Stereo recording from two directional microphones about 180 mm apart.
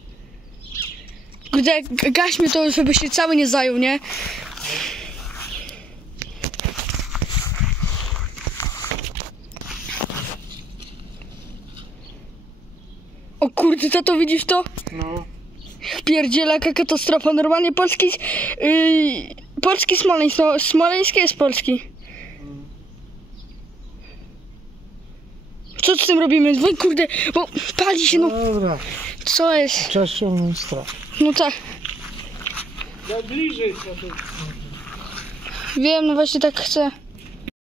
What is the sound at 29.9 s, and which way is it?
Speech, 35° right (ahead or behind).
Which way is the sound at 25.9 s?
5° left (ahead or behind).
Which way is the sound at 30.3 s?
20° right (ahead or behind).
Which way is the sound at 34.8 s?
5° left (ahead or behind).